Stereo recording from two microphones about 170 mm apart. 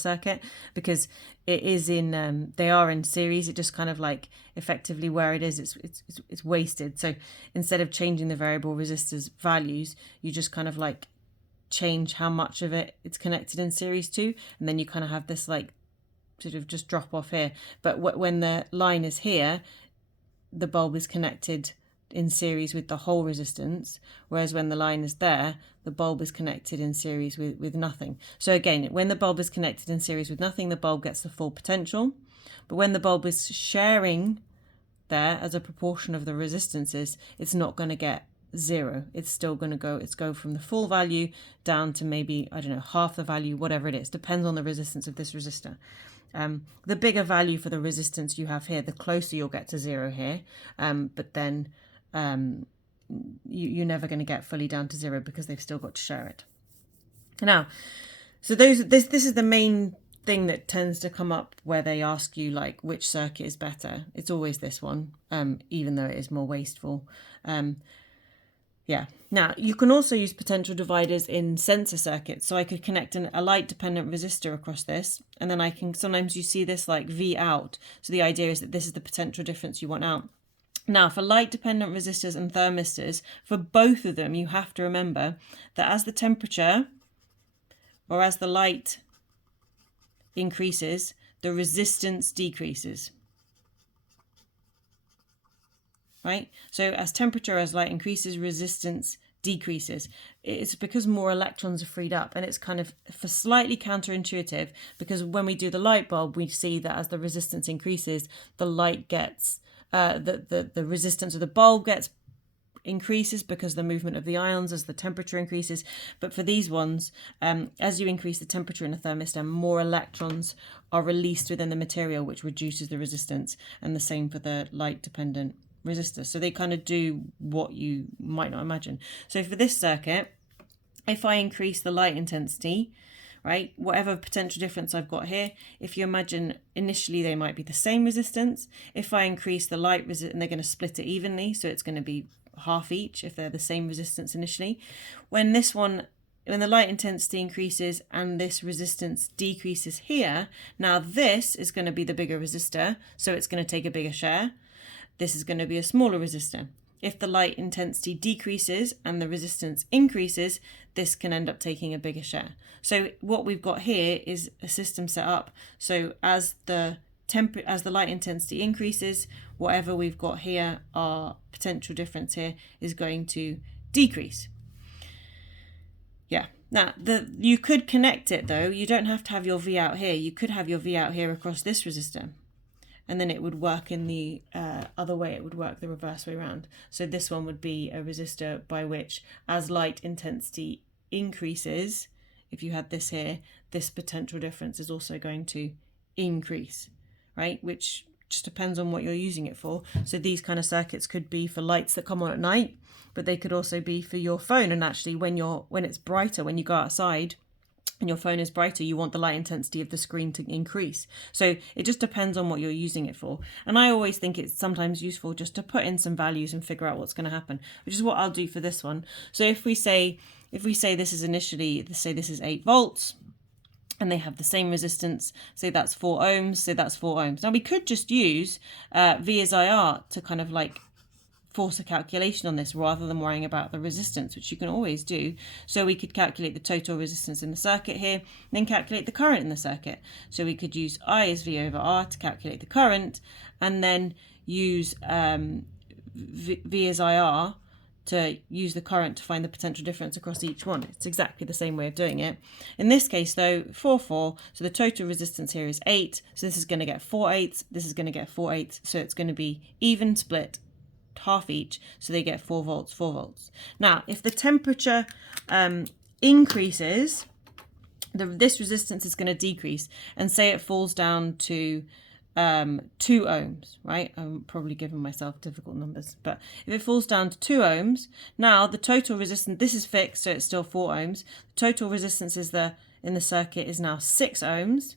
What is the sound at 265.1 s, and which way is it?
Speech, 10° right (ahead or behind).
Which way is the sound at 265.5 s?
20° right (ahead or behind).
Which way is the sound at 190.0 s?
50° right (ahead or behind).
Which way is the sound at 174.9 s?
45° right (ahead or behind).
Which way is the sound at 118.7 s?
30° right (ahead or behind).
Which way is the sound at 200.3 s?
25° right (ahead or behind).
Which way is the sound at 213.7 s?
35° right (ahead or behind).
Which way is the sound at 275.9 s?
40° right (ahead or behind).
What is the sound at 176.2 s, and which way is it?
Speech, 45° right (ahead or behind).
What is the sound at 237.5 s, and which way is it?
Speech, 35° right (ahead or behind).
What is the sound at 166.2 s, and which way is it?
Speech, 50° right (ahead or behind).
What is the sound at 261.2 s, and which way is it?
Speech, 40° right (ahead or behind).